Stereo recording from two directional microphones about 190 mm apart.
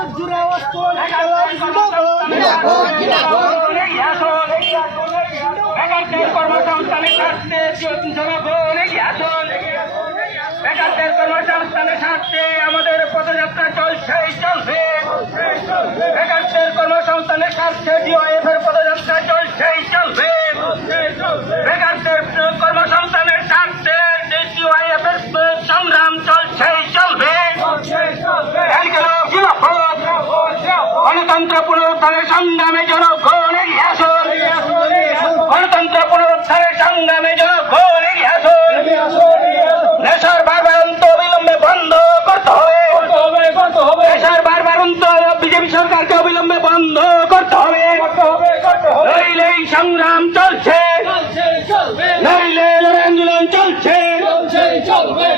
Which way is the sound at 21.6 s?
10° left (ahead or behind).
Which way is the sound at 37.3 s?
10° left (ahead or behind).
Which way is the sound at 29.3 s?
10° left (ahead or behind).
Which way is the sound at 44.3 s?
15° left (ahead or behind).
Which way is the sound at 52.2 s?
25° right (ahead or behind).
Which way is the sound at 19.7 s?
10° left (ahead or behind).